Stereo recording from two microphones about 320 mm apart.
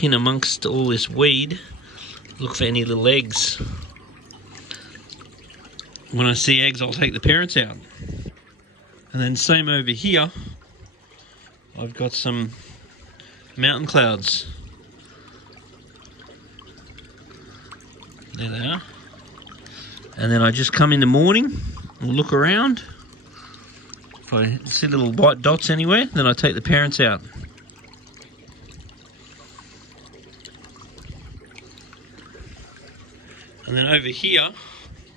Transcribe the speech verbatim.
in amongst all this weed, look for any little eggs. When I see eggs, I'll take the parents out. And then same over here, I've got some mountain clouds. There they are. And then I just come in the morning and look around. If I see little white dots anywhere, then I take the parents out. And then over here,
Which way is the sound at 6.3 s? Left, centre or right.
Centre.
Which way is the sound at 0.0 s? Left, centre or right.
Centre.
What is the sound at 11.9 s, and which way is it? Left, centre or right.
Speech, centre.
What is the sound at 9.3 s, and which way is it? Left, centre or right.
Speech, centre.